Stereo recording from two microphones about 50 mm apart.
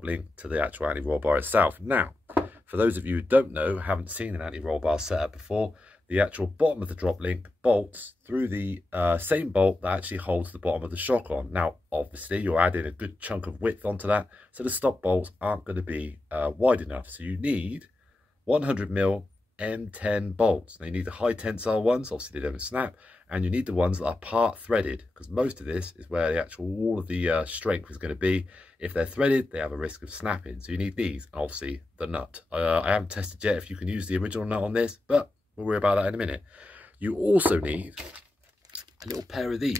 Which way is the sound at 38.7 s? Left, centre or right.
Right.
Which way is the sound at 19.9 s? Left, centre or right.
Right.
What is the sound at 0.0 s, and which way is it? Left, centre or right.
Speech, right.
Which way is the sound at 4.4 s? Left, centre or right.
Centre.